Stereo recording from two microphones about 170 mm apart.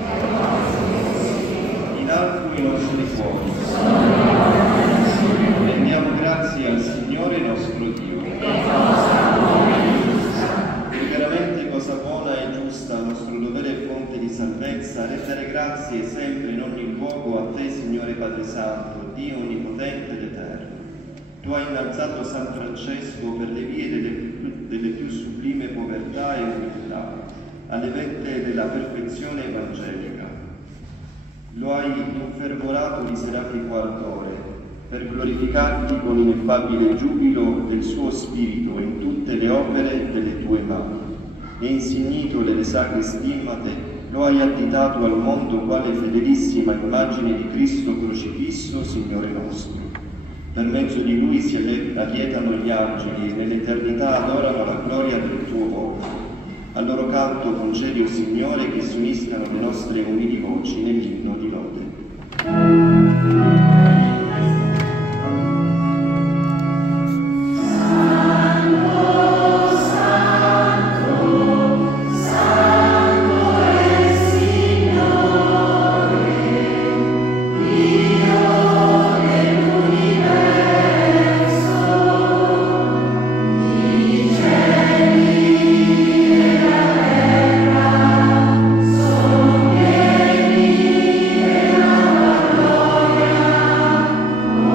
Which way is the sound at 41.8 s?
40° right (ahead or behind).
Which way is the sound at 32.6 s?
40° right (ahead or behind).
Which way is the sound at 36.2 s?
30° right (ahead or behind).